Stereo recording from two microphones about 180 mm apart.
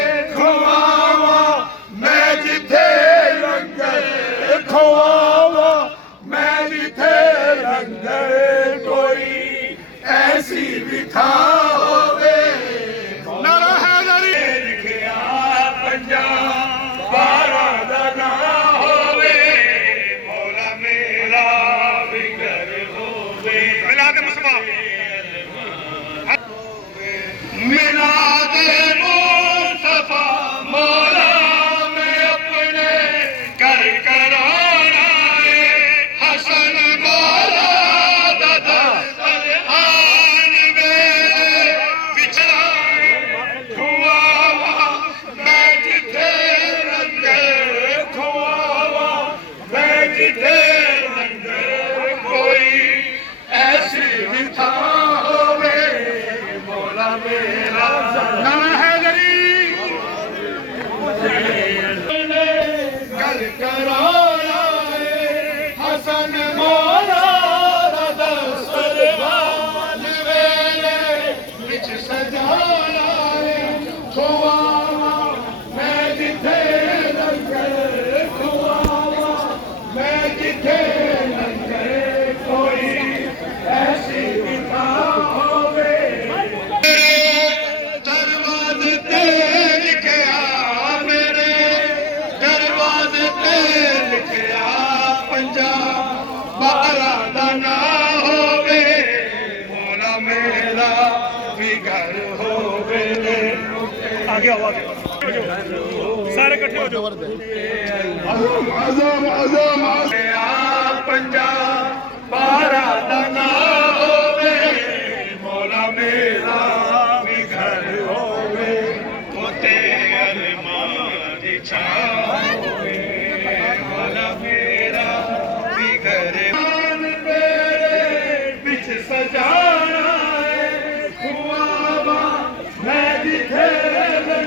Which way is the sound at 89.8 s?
50° right (ahead or behind).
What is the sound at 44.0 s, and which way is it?
Music, 80° right.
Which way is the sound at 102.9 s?
5° right (ahead or behind).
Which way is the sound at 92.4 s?
35° right (ahead or behind).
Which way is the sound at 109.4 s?
20° left (ahead or behind).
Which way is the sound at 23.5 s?
90° right.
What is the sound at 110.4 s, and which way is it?
Chant, 15° right (ahead or behind).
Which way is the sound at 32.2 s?
40° right (ahead or behind).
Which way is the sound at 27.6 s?
50° right (ahead or behind).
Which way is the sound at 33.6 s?
55° right (ahead or behind).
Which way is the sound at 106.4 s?
75° right (ahead or behind).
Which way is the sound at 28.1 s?
55° right (ahead or behind).